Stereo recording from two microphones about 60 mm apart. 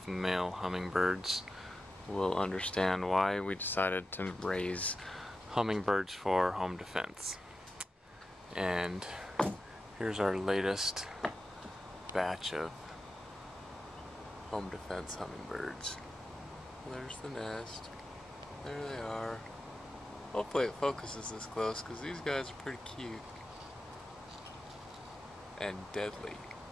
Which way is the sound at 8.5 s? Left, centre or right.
Centre.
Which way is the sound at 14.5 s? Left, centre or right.
Centre.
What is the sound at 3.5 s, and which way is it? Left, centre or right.
Speech, left.